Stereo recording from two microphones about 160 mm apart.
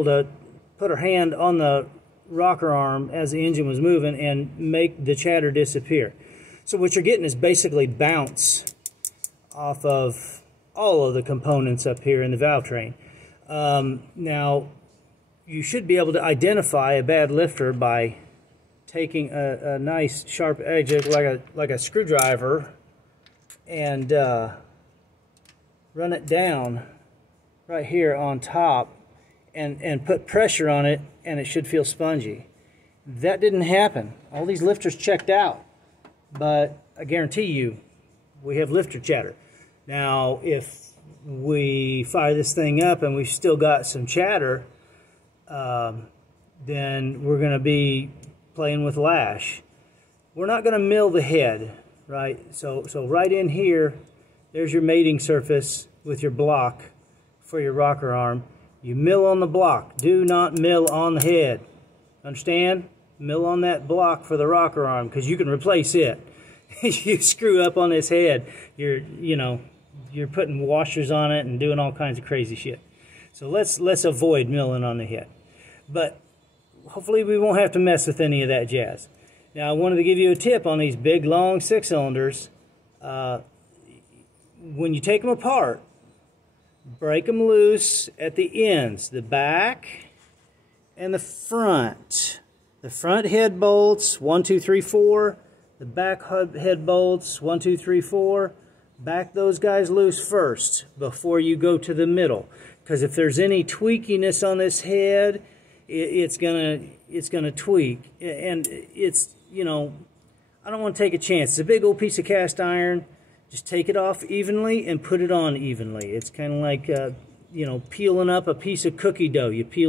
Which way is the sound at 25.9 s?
20° left (ahead or behind).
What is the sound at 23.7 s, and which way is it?
Speech, 20° left (ahead or behind).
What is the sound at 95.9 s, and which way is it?
A man's voice, 15° left (ahead or behind).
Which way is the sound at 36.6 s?
10° left (ahead or behind).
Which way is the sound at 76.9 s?
10° left (ahead or behind).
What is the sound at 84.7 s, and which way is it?
Speech, 10° left (ahead or behind).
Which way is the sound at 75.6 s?
15° left (ahead or behind).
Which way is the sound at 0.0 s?
15° left (ahead or behind).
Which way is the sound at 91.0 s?
Centre (ahead or behind).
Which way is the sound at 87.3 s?
10° left (ahead or behind).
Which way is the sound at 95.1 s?
15° left (ahead or behind).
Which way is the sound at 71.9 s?
10° left (ahead or behind).